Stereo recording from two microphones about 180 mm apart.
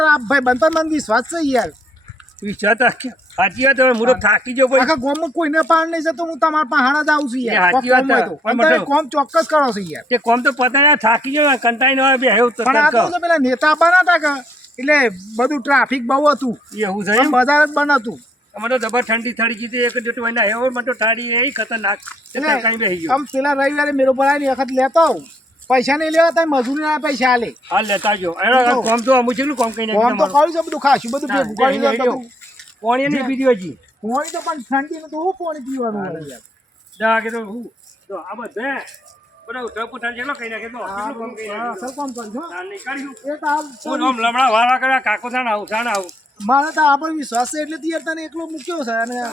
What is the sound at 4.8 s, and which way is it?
Speech, 5° left (ahead or behind).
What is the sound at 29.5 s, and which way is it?
Speech, 20° right (ahead or behind).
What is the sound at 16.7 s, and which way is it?
Speech, 15° right (ahead or behind).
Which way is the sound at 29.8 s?
10° right (ahead or behind).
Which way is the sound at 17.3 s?
5° left (ahead or behind).